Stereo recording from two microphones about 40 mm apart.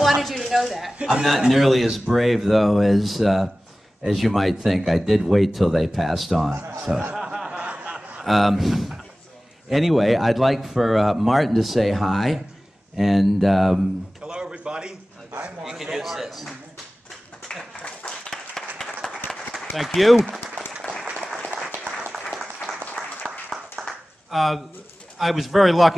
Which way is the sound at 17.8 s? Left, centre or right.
Left.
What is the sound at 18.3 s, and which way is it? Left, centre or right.
Applause, centre.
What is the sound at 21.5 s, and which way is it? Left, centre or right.
Applause, right.